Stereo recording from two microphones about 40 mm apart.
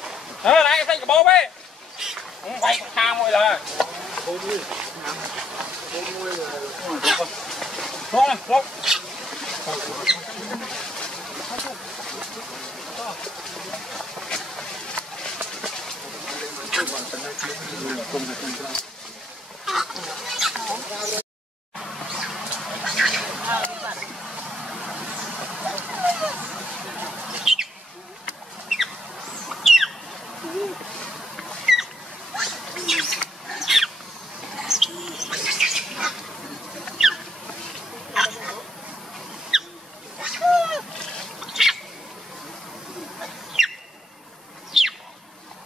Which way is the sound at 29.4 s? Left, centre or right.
Centre.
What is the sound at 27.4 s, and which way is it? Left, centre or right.
Bird, centre.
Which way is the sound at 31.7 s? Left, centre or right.
Centre.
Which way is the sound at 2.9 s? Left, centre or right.
Centre.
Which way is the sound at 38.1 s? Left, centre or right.
Centre.